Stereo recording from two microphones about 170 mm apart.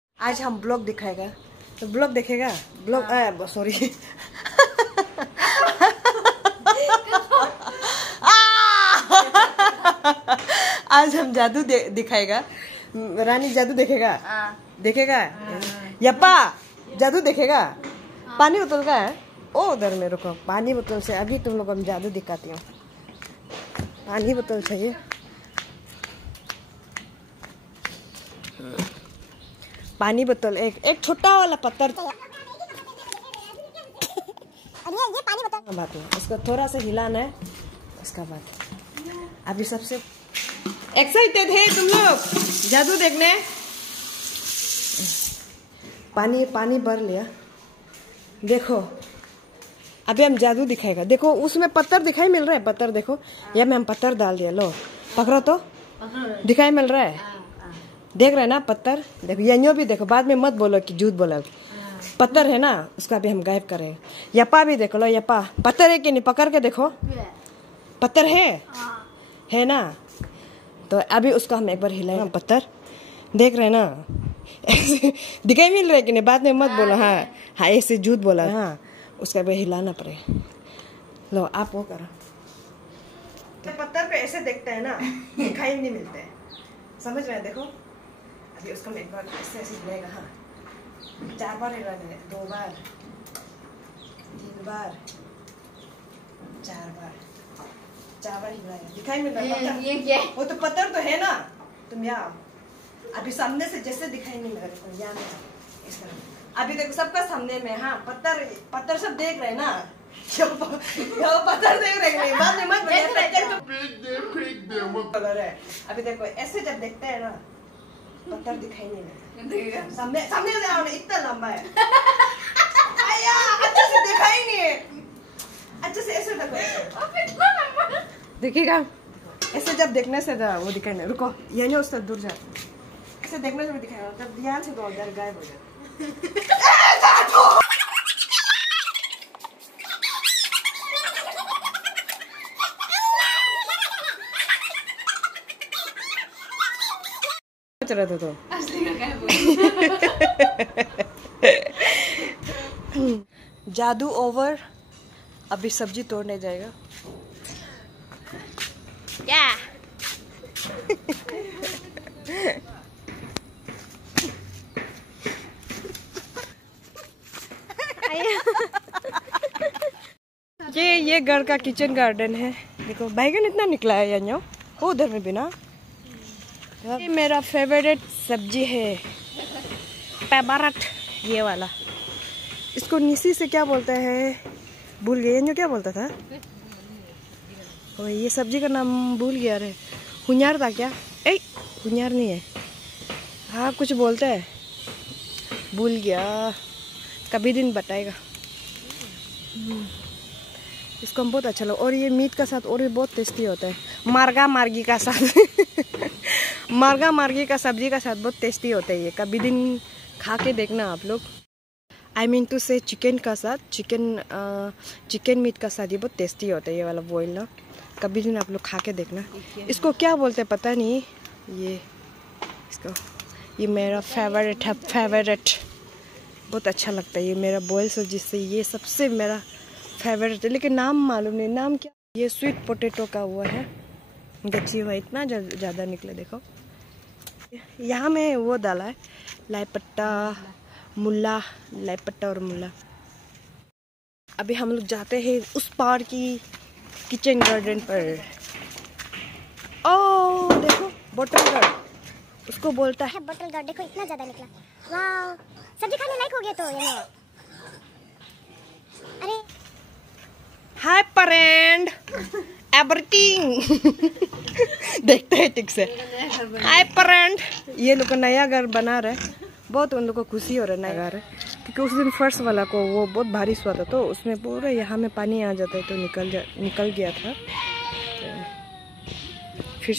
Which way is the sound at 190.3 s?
5° right (ahead or behind).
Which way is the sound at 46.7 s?
25° left (ahead or behind).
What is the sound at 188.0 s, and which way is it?
Speech, 15° left (ahead or behind).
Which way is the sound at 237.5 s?
5° right (ahead or behind).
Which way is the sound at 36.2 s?
35° left (ahead or behind).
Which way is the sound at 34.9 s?
15° left (ahead or behind).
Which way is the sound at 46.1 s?
25° left (ahead or behind).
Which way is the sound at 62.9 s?
45° left (ahead or behind).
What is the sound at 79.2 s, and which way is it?
A woman's voice, 35° left (ahead or behind).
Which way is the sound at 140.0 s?
Centre (ahead or behind).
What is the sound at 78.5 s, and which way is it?
A woman's voice, 25° left (ahead or behind).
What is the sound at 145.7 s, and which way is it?
Squeak, 5° right (ahead or behind).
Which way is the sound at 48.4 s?
30° left (ahead or behind).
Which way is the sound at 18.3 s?
Centre (ahead or behind).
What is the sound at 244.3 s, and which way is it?
Speech, centre (ahead or behind).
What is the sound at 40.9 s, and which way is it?
Speech, 35° left (ahead or behind).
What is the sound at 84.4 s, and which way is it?
A woman's voice, centre (ahead or behind).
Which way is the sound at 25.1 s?
15° left (ahead or behind).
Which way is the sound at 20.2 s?
20° left (ahead or behind).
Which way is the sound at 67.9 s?
35° left (ahead or behind).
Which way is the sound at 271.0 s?
15° right (ahead or behind).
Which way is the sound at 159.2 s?
10° left (ahead or behind).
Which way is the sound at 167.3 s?
Centre (ahead or behind).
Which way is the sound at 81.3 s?
30° left (ahead or behind).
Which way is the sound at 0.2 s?
5° left (ahead or behind).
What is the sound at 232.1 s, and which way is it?
Speech, centre (ahead or behind).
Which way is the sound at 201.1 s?
15° left (ahead or behind).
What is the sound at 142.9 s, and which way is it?
Giggle, 10° right (ahead or behind).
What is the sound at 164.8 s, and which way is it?
Walk, 85° right.